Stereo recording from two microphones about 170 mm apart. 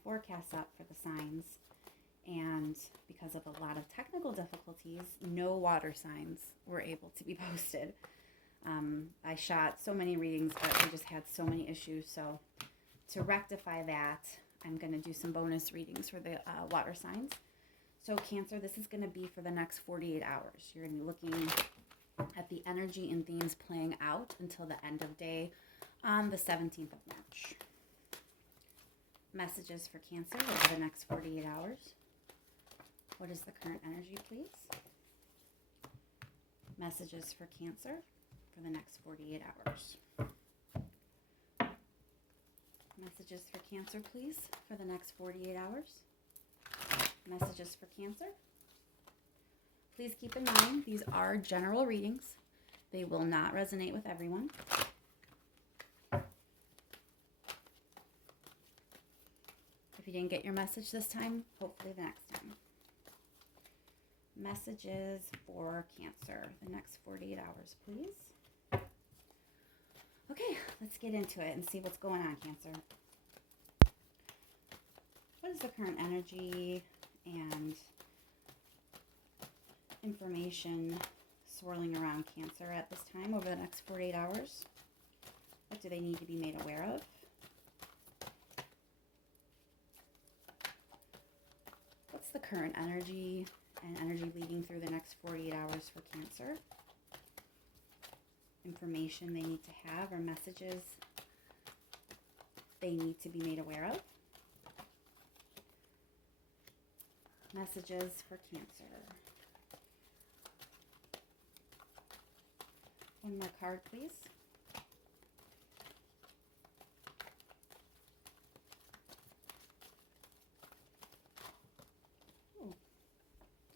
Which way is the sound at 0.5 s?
45° left (ahead or behind).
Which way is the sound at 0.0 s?
45° left (ahead or behind).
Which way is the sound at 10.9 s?
50° left (ahead or behind).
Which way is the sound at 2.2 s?
45° left (ahead or behind).